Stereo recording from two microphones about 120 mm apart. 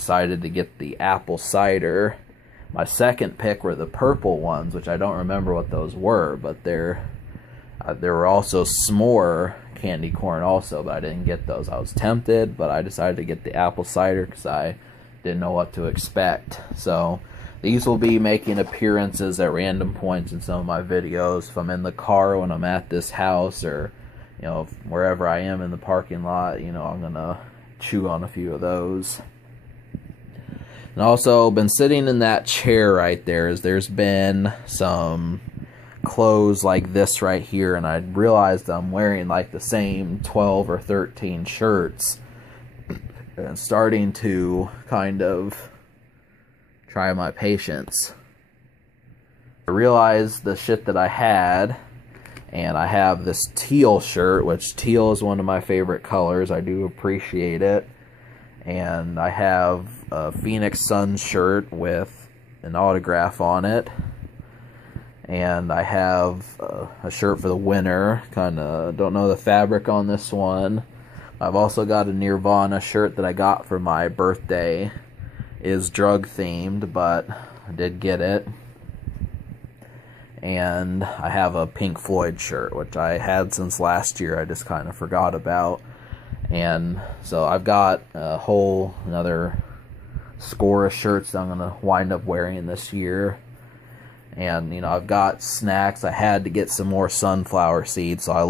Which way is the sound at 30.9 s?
10° left (ahead or behind).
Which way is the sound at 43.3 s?
Centre (ahead or behind).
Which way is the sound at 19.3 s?
10° right (ahead or behind).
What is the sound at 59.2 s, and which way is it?
Speech, 40° left (ahead or behind).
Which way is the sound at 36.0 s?
5° right (ahead or behind).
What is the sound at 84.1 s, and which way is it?
Speech, 25° right (ahead or behind).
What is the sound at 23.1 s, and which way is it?
Speech, 15° right (ahead or behind).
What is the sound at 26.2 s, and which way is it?
Speech, 15° left (ahead or behind).